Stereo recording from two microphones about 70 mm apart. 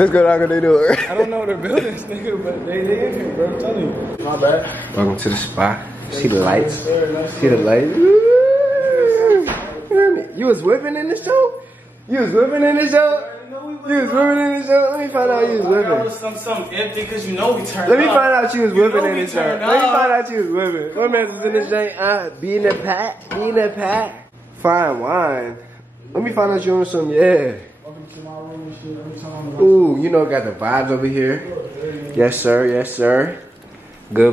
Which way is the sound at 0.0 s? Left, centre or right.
Centre.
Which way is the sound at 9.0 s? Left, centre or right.
Right.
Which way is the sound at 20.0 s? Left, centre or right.
Right.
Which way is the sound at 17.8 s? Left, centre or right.
Right.